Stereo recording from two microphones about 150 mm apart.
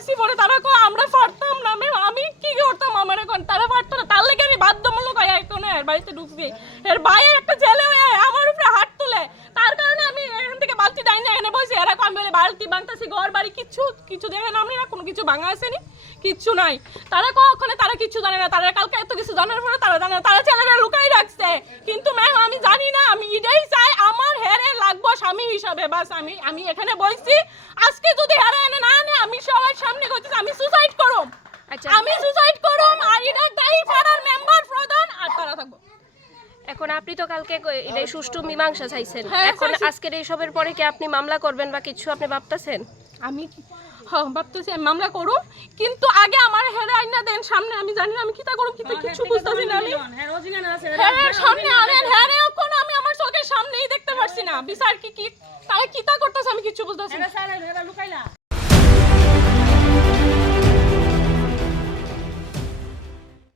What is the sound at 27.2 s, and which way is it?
A woman's voice, 45° right (ahead or behind).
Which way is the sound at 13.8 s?
50° right (ahead or behind).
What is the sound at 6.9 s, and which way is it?
A woman's voice, 45° right (ahead or behind).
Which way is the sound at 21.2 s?
45° right (ahead or behind).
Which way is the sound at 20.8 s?
45° right (ahead or behind).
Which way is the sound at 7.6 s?
45° right (ahead or behind).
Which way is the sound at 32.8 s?
45° right (ahead or behind).